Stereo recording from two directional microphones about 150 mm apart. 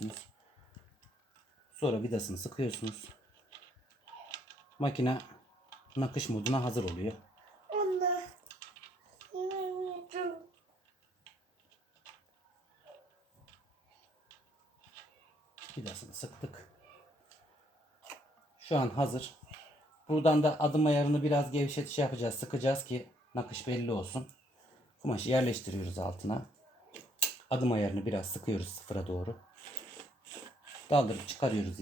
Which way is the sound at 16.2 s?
45° left (ahead or behind).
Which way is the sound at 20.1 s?
50° left (ahead or behind).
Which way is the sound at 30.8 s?
40° left (ahead or behind).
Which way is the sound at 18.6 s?
40° left (ahead or behind).